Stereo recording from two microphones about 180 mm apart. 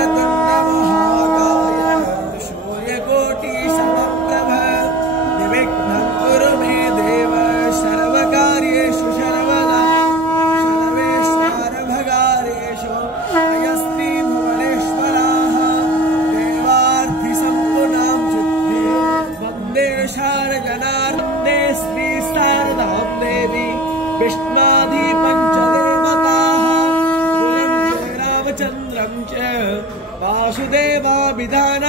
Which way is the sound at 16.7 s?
70° right (ahead or behind).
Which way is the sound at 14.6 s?
65° right (ahead or behind).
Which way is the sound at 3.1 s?
70° right (ahead or behind).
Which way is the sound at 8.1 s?
65° right (ahead or behind).